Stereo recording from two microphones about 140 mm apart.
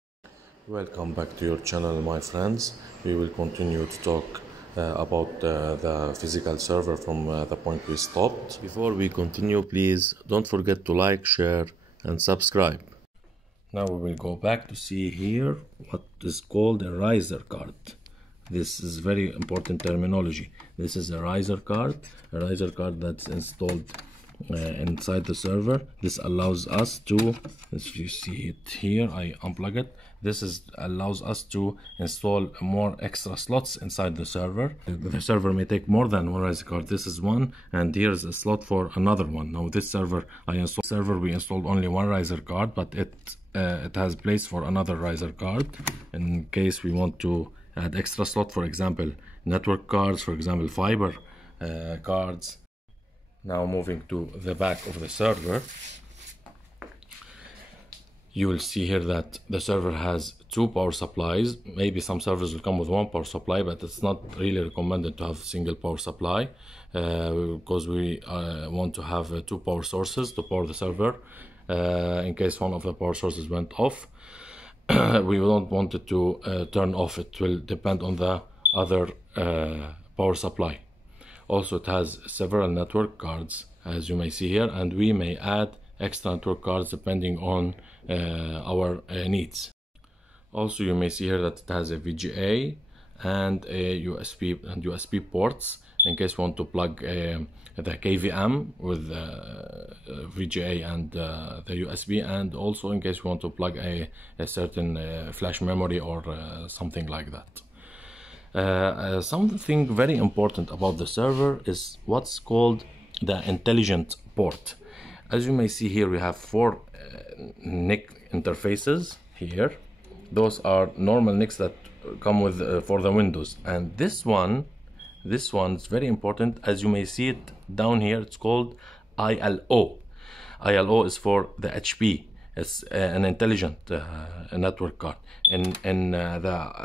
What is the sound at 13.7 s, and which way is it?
Speech, 5° right (ahead or behind).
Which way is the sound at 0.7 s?
15° right (ahead or behind).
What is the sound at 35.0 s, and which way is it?
Speech, centre (ahead or behind).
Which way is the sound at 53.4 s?
20° left (ahead or behind).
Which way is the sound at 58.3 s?
Centre (ahead or behind).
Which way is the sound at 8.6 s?
15° right (ahead or behind).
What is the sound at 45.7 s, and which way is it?
Speech, 5° right (ahead or behind).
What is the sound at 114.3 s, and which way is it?
Speech, 5° right (ahead or behind).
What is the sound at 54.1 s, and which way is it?
Speech, centre (ahead or behind).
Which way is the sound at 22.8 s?
15° left (ahead or behind).